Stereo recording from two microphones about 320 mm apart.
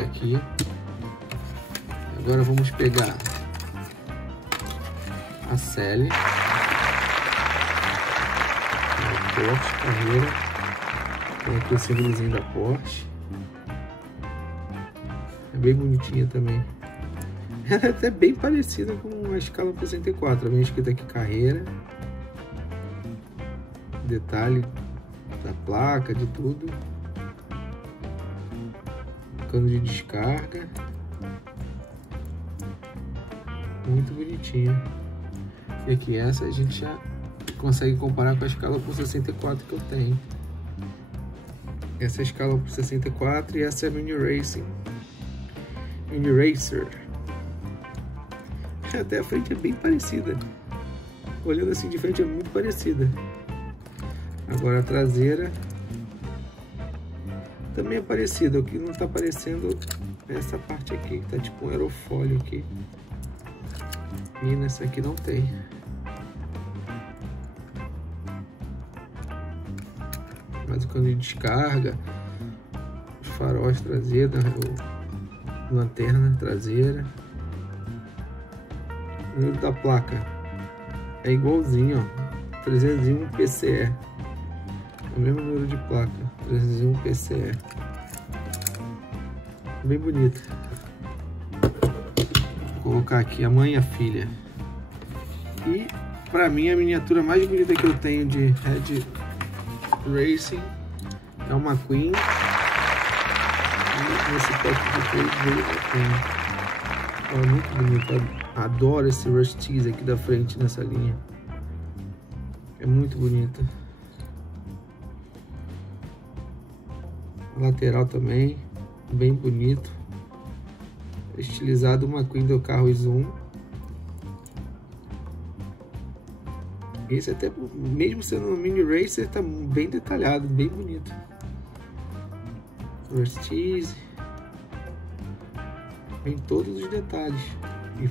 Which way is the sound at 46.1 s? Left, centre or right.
Centre.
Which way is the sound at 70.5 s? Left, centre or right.
Centre.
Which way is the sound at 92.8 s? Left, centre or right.
Centre.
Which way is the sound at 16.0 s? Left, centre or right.
Centre.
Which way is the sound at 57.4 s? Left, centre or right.
Centre.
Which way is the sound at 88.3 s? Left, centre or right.
Centre.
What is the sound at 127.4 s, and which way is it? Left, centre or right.
Speech, centre.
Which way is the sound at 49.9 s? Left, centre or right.
Centre.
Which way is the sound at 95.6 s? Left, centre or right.
Centre.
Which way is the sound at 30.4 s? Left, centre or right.
Right.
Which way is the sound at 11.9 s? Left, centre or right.
Centre.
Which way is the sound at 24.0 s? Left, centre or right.
Centre.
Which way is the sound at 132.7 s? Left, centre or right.
Centre.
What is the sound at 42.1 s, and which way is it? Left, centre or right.
Speech, centre.